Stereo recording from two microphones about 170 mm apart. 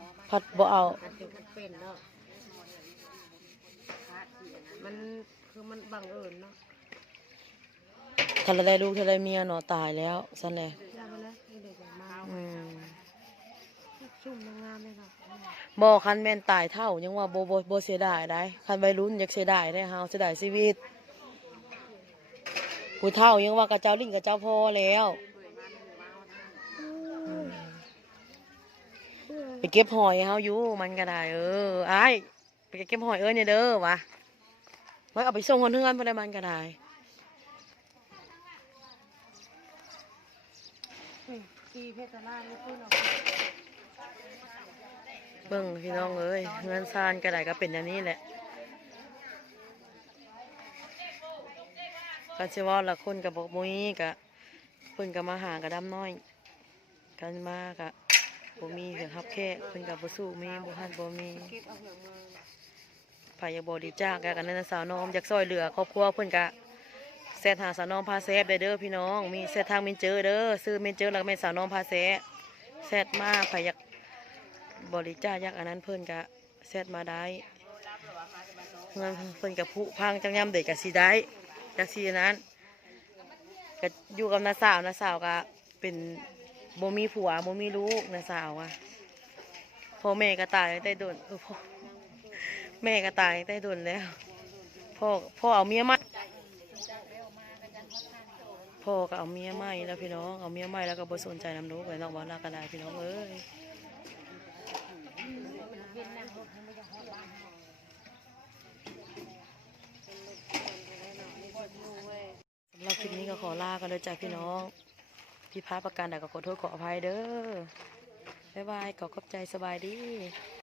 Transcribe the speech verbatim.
ผัดบ่เอาเป็นเนาะมันคือมันบังเอิญเนาะคันละได้ลูกคันละเมียเนาะตายแล้วซั่นแหละอืมชุ่มงามเลยค่ะบ่คันแม่นตายเท่ายังว่าบ่บ่บ่เสียดายได้คันวัยรุ่นอยากเสียดายได้เฮาเสียดายชีวิตผู้เฒ่ายังว่ากระเจ้าลิ้นกระเจ้าพอแล้วไปเก็บหอยเฮาอยู่มันก็ได้เอออ้ายไปเก็บหอยเอ้ยเนี่ยเด้อวะไว้เอาไปส่งคนเฮือนบ่ได้มันก็ได้ตีเพชรราชนี่พุ่นออกเบิ่งพี่น้องเอ้ยเฮือนซานก็ได้ก็เป็นอย่างนี้แหละก็สิว่าละคนก็บ่มีก็เพิ่นก็มาหากระดำน้อยกันมาก็บ่มีก็รับแค่เพิ่นก็บ่สู้มีบ่ทันบ่มีไผอยากบ่ดีจ้างก็กันนั่นสาวน้อมอยากช่วยเหลือครอบครัวเพิ่นก็แซ่หาสาวน้อมพาแซ่ได้เด้อพี่น้องมีแซ่ทางเมนเจอเด้อซื้อเมนเจอแล้วก็แม่สาวน้อมพาแซ่แซ่มาไผอยากบริจาคอยากอันนั้นเพิ่นก็แซ่มาได้เงินเพิ่นก็ผู้พังจังย่ำเด็กก็สิได้จักสินั้นก็อยู่กับน้าสาวน้าสาวก็เป็นบ่มีผัวบ่มีลูกน้าสาวอ่ะพ่อแม่ก็ตายตั้งแต่โดนพ่อแม่ก็ตายตั้งแต่โดนแล้วพ่อพ่อเอาเมียใหม่พ่อก็เอาเมียใหม่แล้วพี่น้องเอาเมียใหม่แล้วก็บ่สนใจน้ำลูกไปนอกบ้านก็ได้พี่น้องเอ้ยสำหรับคลิปนี้ก็ขอลากันเลยจ้ะพี่น้องพี่พาประกันแต่ก็ขอโทษขออภัยเด้อบ๊ายบายขอขอบใจสบายดี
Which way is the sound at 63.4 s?
Centre (ahead or behind).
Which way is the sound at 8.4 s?
30° right (ahead or behind).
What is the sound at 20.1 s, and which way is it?
Speech, 30° right (ahead or behind).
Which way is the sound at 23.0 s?
35° right (ahead or behind).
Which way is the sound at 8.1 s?
50° right (ahead or behind).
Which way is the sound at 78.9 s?
Centre (ahead or behind).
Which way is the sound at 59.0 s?
Centre (ahead or behind).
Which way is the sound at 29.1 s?
40° right (ahead or behind).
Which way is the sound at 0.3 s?
30° right (ahead or behind).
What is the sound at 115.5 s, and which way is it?
A man's voice, centre (ahead or behind).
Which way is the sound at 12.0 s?
Centre (ahead or behind).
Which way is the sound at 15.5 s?
10° right (ahead or behind).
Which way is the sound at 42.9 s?
45° right (ahead or behind).